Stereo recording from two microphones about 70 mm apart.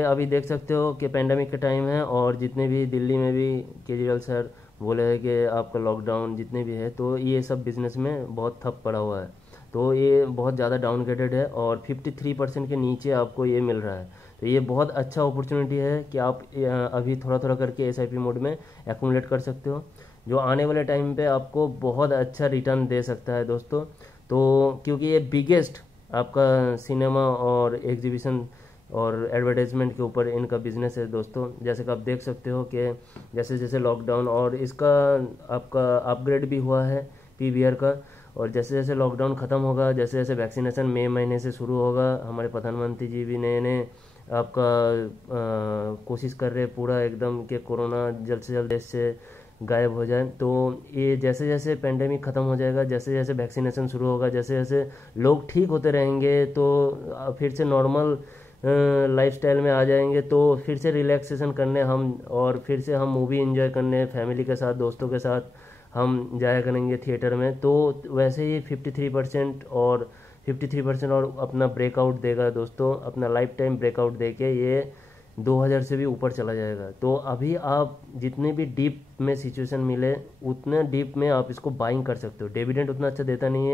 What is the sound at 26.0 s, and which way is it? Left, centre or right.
Speech, left.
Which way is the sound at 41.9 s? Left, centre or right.
Left.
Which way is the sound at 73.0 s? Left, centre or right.
Left.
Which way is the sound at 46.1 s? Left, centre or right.
Left.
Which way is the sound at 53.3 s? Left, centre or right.
Left.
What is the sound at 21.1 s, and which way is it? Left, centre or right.
Speech, left.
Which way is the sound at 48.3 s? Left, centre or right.
Left.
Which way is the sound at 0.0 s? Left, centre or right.
Left.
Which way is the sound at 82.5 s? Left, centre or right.
Left.